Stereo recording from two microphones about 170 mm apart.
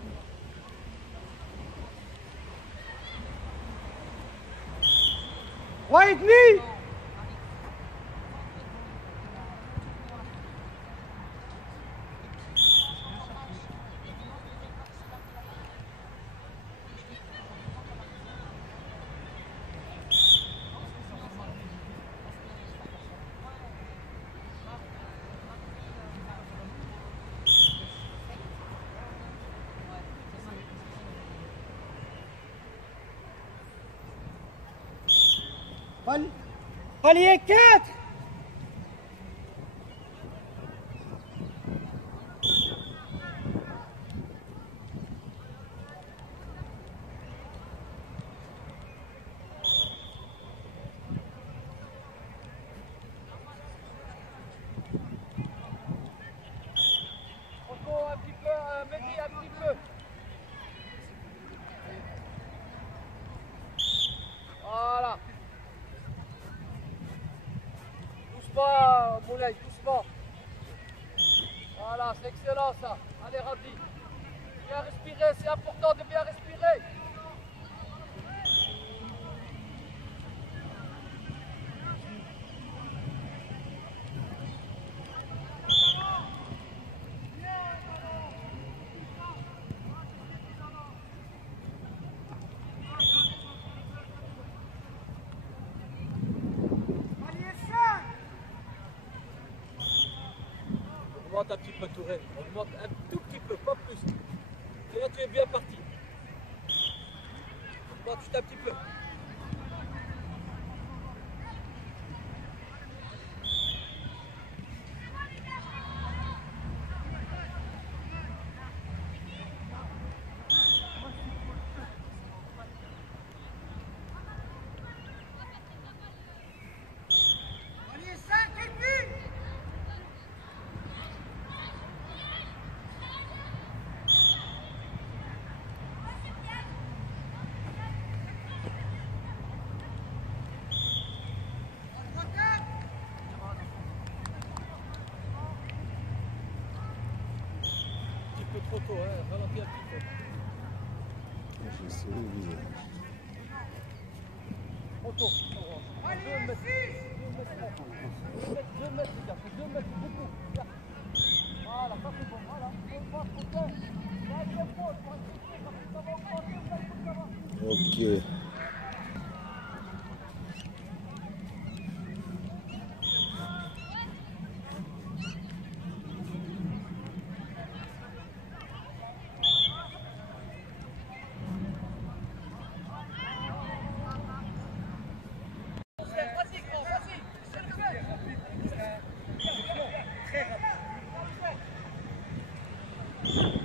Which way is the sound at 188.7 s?
65° right (ahead or behind).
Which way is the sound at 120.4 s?
65° right (ahead or behind).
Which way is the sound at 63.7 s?
35° right (ahead or behind).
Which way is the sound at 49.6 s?
60° right (ahead or behind).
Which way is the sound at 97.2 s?
10° left (ahead or behind).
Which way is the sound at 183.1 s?
50° left (ahead or behind).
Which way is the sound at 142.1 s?
65° left (ahead or behind).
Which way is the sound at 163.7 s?
60° right (ahead or behind).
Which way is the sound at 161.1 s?
60° left (ahead or behind).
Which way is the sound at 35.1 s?
20° right (ahead or behind).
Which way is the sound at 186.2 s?
60° right (ahead or behind).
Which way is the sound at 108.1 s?
65° left (ahead or behind).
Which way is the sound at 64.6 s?
5° left (ahead or behind).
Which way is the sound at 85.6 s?
40° right (ahead or behind).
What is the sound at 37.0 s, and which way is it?
A man's voice, 45° right (ahead or behind).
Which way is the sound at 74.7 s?
5° left (ahead or behind).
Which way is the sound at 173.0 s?
60° left (ahead or behind).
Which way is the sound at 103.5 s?
15° left (ahead or behind).